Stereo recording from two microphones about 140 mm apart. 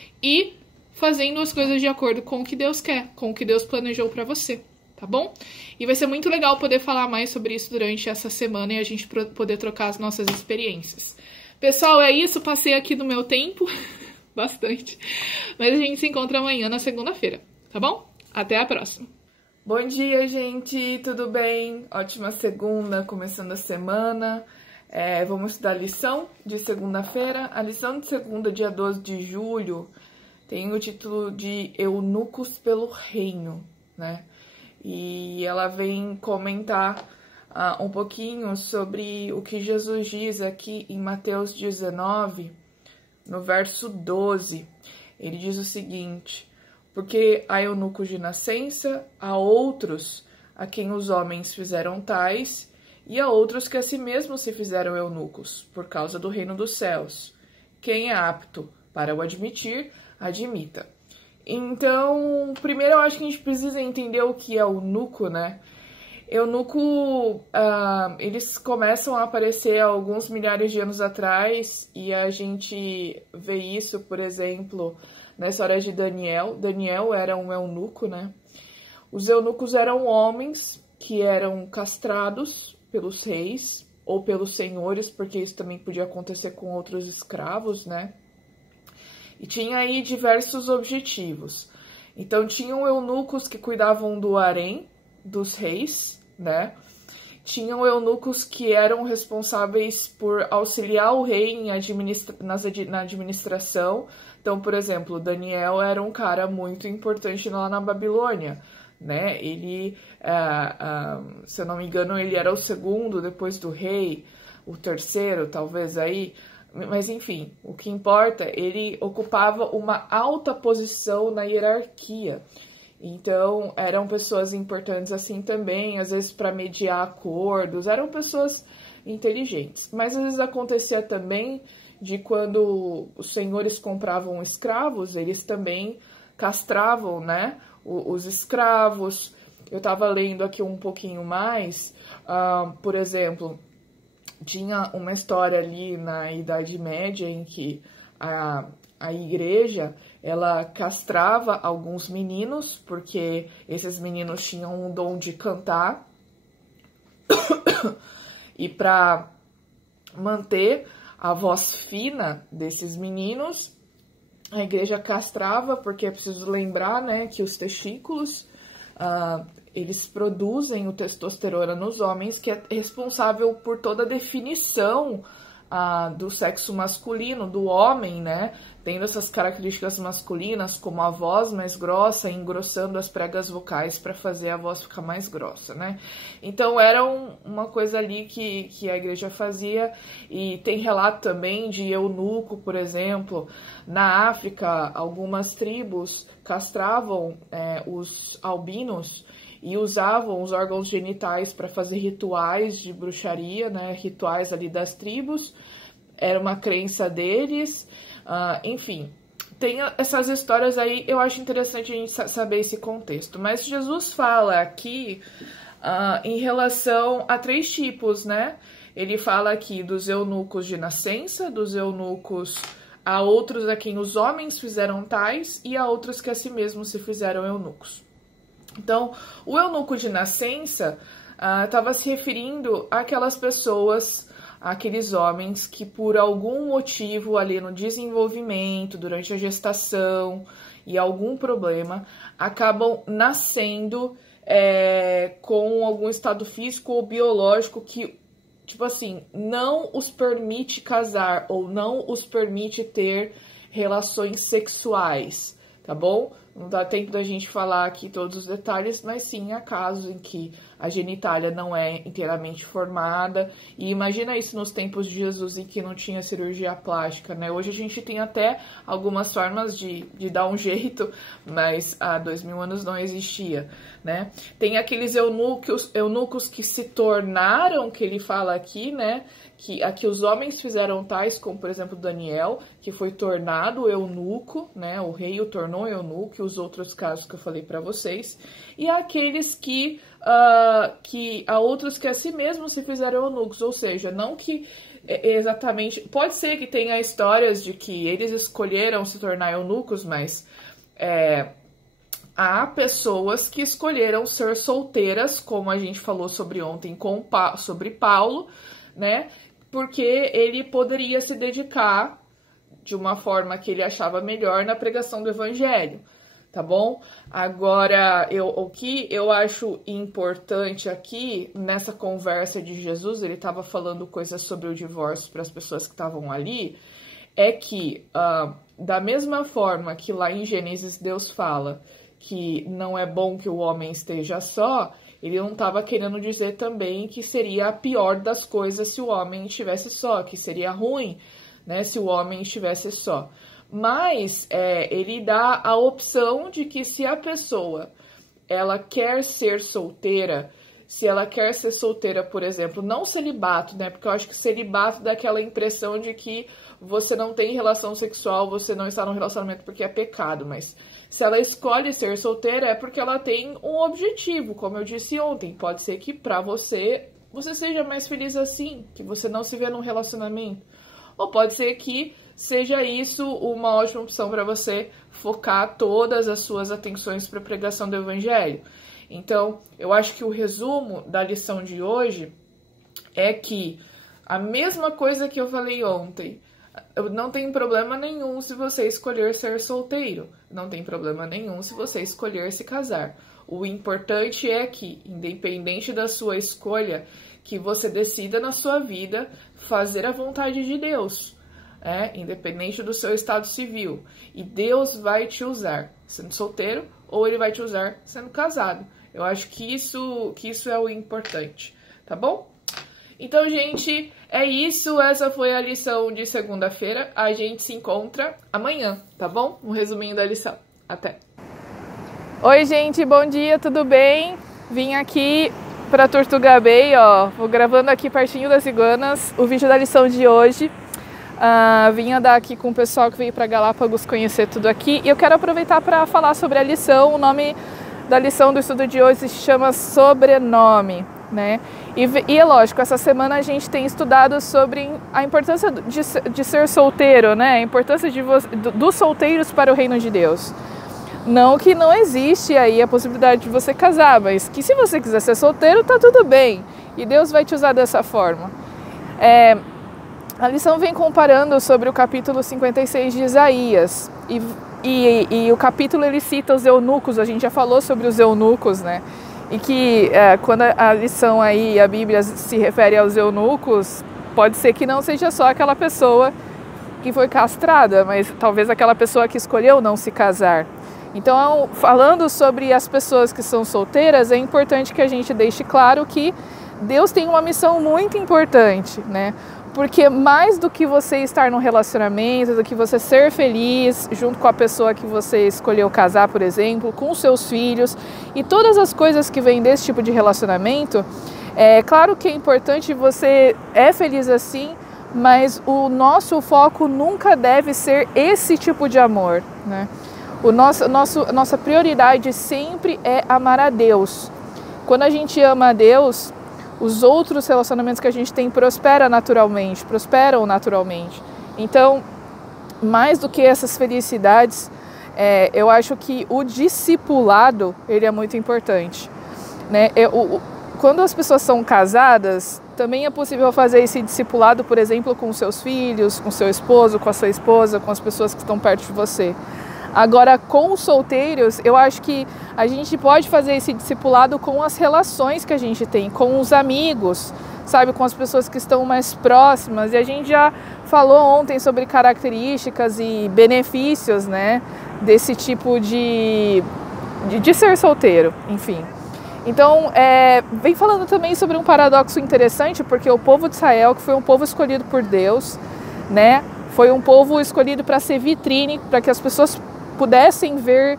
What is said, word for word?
e fazendo as coisas de acordo com o que Deus quer, com o que Deus planejou pra você, tá bom? E vai ser muito legal poder falar mais sobre isso durante essa semana e a gente poder trocar as nossas experiências. Pessoal, é isso, passei aqui no meu tempo, bastante, mas a gente se encontra amanhã na segunda-feira, tá bom? Até a próxima! Bom dia, gente, tudo bem? Ótima segunda, começando a semana. É, vamos estudar a lição de segunda-feira. A lição de segunda, dia doze de julho, tem o título de Eunucos pelo Reino, né? E ela vem comentar uh, um pouquinho sobre o que Jesus diz aqui em Mateus dezenove, no verso doze. Ele diz o seguinte: porque há eunucos de nascença, há outros a quem os homens fizeram tais, e há outros que a si mesmos se fizeram eunucos, por causa do reino dos céus. Quem é apto para o admitir, admita. Então, primeiro eu acho que a gente precisa entender o que é eunuco, né? Eunuco, uh, eles começam a aparecer há alguns milhares de anos atrás, e a gente vê isso, por exemplo, na história de Daniel. Daniel era um eunuco, né? Os eunucos eram homens que eram castrados pelos reis ou pelos senhores, porque isso também podia acontecer com outros escravos, né? E tinha aí diversos objetivos. Então, tinham eunucos que cuidavam do harém dos reis, né? Tinham eunucos que eram responsáveis por auxiliar o rei em administra nas ad na administração. Então, por exemplo, Daniel era um cara muito importante lá na Babilônia, né? Ele, uh, uh, se eu não me engano, ele era o segundo depois do rei, o terceiro, talvez aí. Mas, enfim, o que importa, ele ocupava uma alta posição na hierarquia. Então, eram pessoas importantes assim também, às vezes para mediar acordos, eram pessoas inteligentes. Mas, às vezes, acontecia também de quando os senhores compravam escravos, eles também castravam, né, os escravos. Eu estava lendo aqui um pouquinho mais, uh, por exemplo, tinha uma história ali na Idade Média em que a, a igreja, ela castrava alguns meninos, porque esses meninos tinham um dom de cantar, e para manter a voz fina desses meninos. A igreja castrava, porque é preciso lembrar, né, que os testículos, uh, eles produzem o testosterona nos homens, que é responsável por toda a definição uh, do sexo masculino, do homem, né, tendo essas características masculinas, como a voz mais grossa, engrossando as pregas vocais para fazer a voz ficar mais grossa, né. Então, era um, uma coisa ali que, que a igreja fazia, e tem relato também de eunuco, por exemplo. Na África, algumas tribos castravam é, os albinos e usavam os órgãos genitais para fazer rituais de bruxaria, né, rituais ali das tribos. Era uma crença deles, uh, enfim, tem essas histórias aí. Eu acho interessante a gente saber esse contexto. Mas Jesus fala aqui uh, em relação a três tipos, né? Ele fala aqui dos eunucos de nascença, dos eunucos, a outros a quem os homens fizeram tais, e a outros que a si mesmos se fizeram eunucos. Então, o eunuco de nascença estava uh, se referindo àquelas pessoas, aqueles homens que por algum motivo ali no desenvolvimento, durante a gestação e algum problema, acabam nascendo é, com algum estado físico ou biológico que, tipo assim, não os permite casar ou não os permite ter relações sexuais, tá bom? Não dá tempo da gente falar aqui todos os detalhes, mas sim há casos em que a genitália não é inteiramente formada. E imagina isso nos tempos de Jesus, em que não tinha cirurgia plástica, né? Hoje a gente tem até algumas formas de, de dar um jeito, mas há dois mil anos não existia, né? Tem aqueles eunucos, eunucos que se tornaram, que ele fala aqui, né? Que aqui os homens fizeram tais, como por exemplo Daniel, que foi tornado eunuco, né? O rei o tornou eunuco, e os outros casos que eu falei para vocês. E há aqueles que, uh, que há outros que a si mesmos se fizeram eunucos, ou seja, não que exatamente, pode ser que tenha histórias de que eles escolheram se tornar eunucos, mas é, há pessoas que escolheram ser solteiras, como a gente falou sobre ontem com pa- sobre Paulo, né? Porque ele poderia se dedicar de uma forma que ele achava melhor na pregação do evangelho, tá bom? Agora, eu, o que eu acho importante aqui, nessa conversa de Jesus, ele estava falando coisas sobre o divórcio para as pessoas que estavam ali, é que, uh, da mesma forma que lá em Gênesis Deus fala que não é bom que o homem esteja só, ele não estava querendo dizer também que seria a pior das coisas se o homem estivesse só, que seria ruim, né, se o homem estivesse só. Mas é, ele dá a opção de que se a pessoa ela quer ser solteira, se ela quer ser solteira, por exemplo, não celibato, né? Porque eu acho que celibato dá aquela impressão de que você não tem relação sexual, você não está num relacionamento porque é pecado, mas se ela escolhe ser solteira é porque ela tem um objetivo, como eu disse ontem. Pode ser que pra você, você seja mais feliz assim, que você não se vê num relacionamento. Ou pode ser que seja isso uma ótima opção para você focar todas as suas atenções para a pregação do evangelho. Então, eu acho que o resumo da lição de hoje é que a mesma coisa que eu falei ontem, não tem problema nenhum se você escolher ser solteiro, não tem problema nenhum se você escolher se casar. O importante é que, independente da sua escolha, que você decida na sua vida fazer a vontade de Deus, é, independente do seu estado civil. E Deus vai te usar sendo solteiro ou ele vai te usar sendo casado. Eu acho que isso, que isso é o importante, tá bom? Então, gente, é isso. Essa foi a lição de segunda-feira. A gente se encontra amanhã, tá bom? Um resuminho da lição. Até! Oi, gente, bom dia, tudo bem? Vim aqui para Tortuga Bay, ó, vou gravando aqui pertinho das Iguanas o vídeo da lição de hoje. Uh, vim andar aqui com o pessoal que veio para Galápagos conhecer tudo aqui e eu quero aproveitar para falar sobre a lição. O nome da lição do estudo de hoje se chama Sobrenome, né? E, e é lógico, essa semana a gente tem estudado sobre a importância de, de ser solteiro, né? A importância de, dos solteiros para o reino de Deus. Não que não existe aí a possibilidade de você casar, mas que se você quiser ser solteiro, tá tudo bem. E Deus vai te usar dessa forma. É, a lição vem comparando sobre o capítulo cinquenta e seis de Isaías. E, e, e o capítulo ele cita os eunucos, a gente já falou sobre os eunucos, né? E que é, quando a lição aí, a Bíblia se refere aos eunucos, pode ser que não seja só aquela pessoa que foi castrada, mas talvez aquela pessoa que escolheu não se casar. Então, falando sobre as pessoas que são solteiras, é importante que a gente deixe claro que Deus tem uma missão muito importante, né? Porque mais do que você estar num relacionamento, do que você ser feliz junto com a pessoa que você escolheu casar, por exemplo, com seus filhos e todas as coisas que vêm desse tipo de relacionamento, é claro que é importante, você é feliz assim, mas o nosso foco nunca deve ser esse tipo de amor, né? O nosso, nosso, nossa prioridade sempre é amar a Deus. Quando a gente ama a Deus, os outros relacionamentos que a gente tem prosperam naturalmente, prosperam naturalmente. Então, mais do que essas felicidades, é, eu acho que o discipulado ele é muito importante, né? Eu, o, quando as pessoas são casadas, também é possível fazer esse discipulado, por exemplo, com seus filhos, com seu esposo, com a sua esposa, com as pessoas que estão perto de você. Agora, com os solteiros, eu acho que a gente pode fazer esse discipulado com as relações que a gente tem, com os amigos, sabe, com as pessoas que estão mais próximas. E a gente já falou ontem sobre características e benefícios, né, desse tipo de, de, de ser solteiro, enfim. Então, é, vem falando também sobre um paradoxo interessante, porque o povo de Israel, que foi um povo escolhido por Deus, né, foi um povo escolhido para ser vitrine, para que as pessoas pudessem ver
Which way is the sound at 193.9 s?
40° left (ahead or behind).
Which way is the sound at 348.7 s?
40° left (ahead or behind).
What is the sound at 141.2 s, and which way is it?
Speech, 40° left (ahead or behind).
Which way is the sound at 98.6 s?
40° left (ahead or behind).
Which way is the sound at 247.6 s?
35° left (ahead or behind).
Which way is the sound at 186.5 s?
40° left (ahead or behind).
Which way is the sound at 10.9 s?
10° left (ahead or behind).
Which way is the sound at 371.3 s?
40° left (ahead or behind).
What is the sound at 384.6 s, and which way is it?
A woman's voice, 40° left (ahead or behind).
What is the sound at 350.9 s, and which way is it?
A woman's voice, 35° left (ahead or behind).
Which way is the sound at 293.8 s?
40° left (ahead or behind).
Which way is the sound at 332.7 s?
35° left (ahead or behind).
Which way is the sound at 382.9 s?
40° left (ahead or behind).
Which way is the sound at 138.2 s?
40° left (ahead or behind).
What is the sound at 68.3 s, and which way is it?
Speech, 40° left (ahead or behind).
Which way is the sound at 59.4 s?
30° left (ahead or behind).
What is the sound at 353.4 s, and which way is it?
A woman's voice, 35° left (ahead or behind).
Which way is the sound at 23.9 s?
40° left (ahead or behind).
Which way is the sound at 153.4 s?
35° left (ahead or behind).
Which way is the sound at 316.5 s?
45° left (ahead or behind).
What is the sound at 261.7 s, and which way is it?
A woman's voice, 35° left (ahead or behind).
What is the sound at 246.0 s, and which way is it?
Speech, 35° left (ahead or behind).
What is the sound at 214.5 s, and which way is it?
A woman's voice, 35° right (ahead or behind).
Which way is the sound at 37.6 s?
10° left (ahead or behind).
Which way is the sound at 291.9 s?
35° left (ahead or behind).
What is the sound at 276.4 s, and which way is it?
A woman's voice, 40° left (ahead or behind).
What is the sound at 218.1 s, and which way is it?
Speech, 40° left (ahead or behind).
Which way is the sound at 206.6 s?
35° left (ahead or behind).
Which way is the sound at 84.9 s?
40° left (ahead or behind).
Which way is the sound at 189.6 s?
40° left (ahead or behind).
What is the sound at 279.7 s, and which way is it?
A woman's voice, 35° left (ahead or behind).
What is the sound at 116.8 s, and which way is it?
Speech, 40° left (ahead or behind).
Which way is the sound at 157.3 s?
40° left (ahead or behind).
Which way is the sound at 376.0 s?
40° left (ahead or behind).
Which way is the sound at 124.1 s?
35° left (ahead or behind).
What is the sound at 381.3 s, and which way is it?
A woman's voice, 35° left (ahead or behind).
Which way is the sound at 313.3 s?
35° left (ahead or behind).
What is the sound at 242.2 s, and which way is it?
Speech, 35° left (ahead or behind).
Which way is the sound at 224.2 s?
35° left (ahead or behind).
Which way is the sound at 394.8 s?
35° right (ahead or behind).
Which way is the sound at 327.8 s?
40° left (ahead or behind).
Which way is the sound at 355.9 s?
35° left (ahead or behind).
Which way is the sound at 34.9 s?
40° left (ahead or behind).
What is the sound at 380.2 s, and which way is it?
A woman's voice, 5° left (ahead or behind).